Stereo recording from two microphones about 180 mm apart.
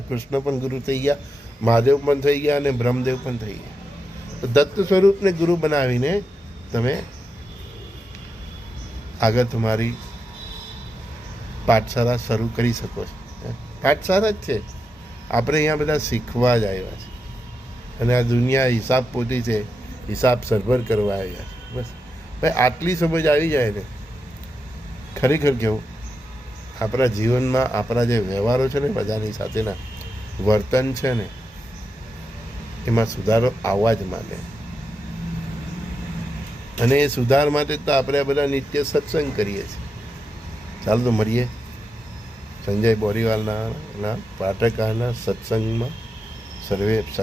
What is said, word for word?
કૃષ્ણ પણ ગુરુ થઈ ગયા, મહાદેવ પણ થઈ ગયા અને બ્રહ્મદેવ પણ થઈ ગયા. દત્ત સ્વરૂપને ગુરુ બનાવીને તમે આગળ તમારી પાઠશાળા શરૂ કરી શકો છો. પાઠશાળા જ છે, આપણે અહીંયા બધા શીખવા જ આવ્યા છે અને આ દુનિયા હિસાબ પોતી છે, હિસાબ સરભર કરવા આવ્યા છે. બસ ભાઈ આટલી સમજ આવી જાય ને, ખરેખર કેવું આપણા જીવનમાં આપણા જે વ્યવહારો છે ને બધાની સાથેના વર્તન છે ને એમાં સુધારો આવવા જ માંડે. અને એ સુધાર માટે તો આપણે આ બધા નિત્ય સત્સંગ કરીએ છીએ. ચાલો તો મળીએ સંજય બોરીવાલના પાટકાના સત્સંગમાં. સર્વે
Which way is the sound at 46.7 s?
10° left (ahead or behind).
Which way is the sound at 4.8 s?
15° left (ahead or behind).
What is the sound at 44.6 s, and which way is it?
A man's voice, 10° left (ahead or behind).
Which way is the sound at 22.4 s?
15° left (ahead or behind).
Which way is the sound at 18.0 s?
15° left (ahead or behind).